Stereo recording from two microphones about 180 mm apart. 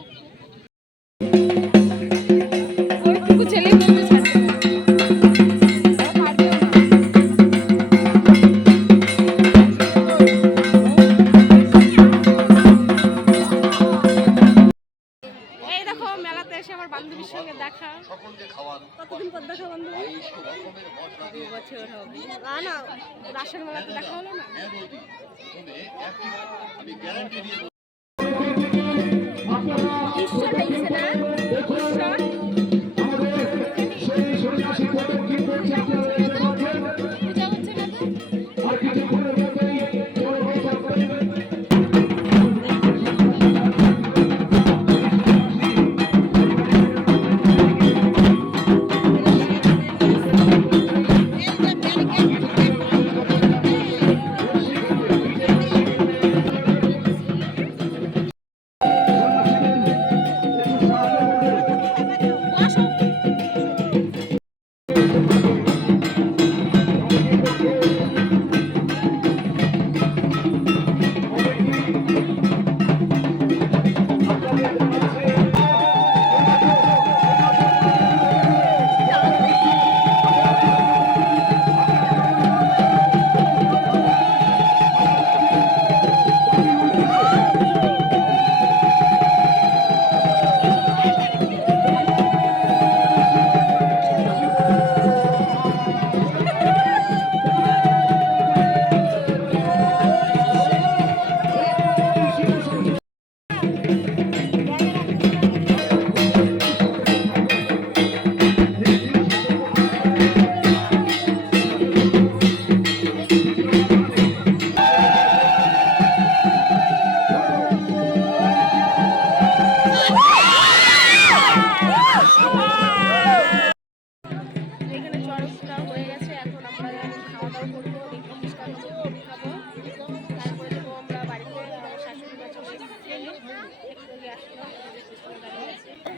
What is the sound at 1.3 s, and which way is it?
Music, 10° right (ahead or behind).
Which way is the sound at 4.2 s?
10° right (ahead or behind).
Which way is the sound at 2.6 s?
40° right (ahead or behind).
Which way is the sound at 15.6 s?
Centre (ahead or behind).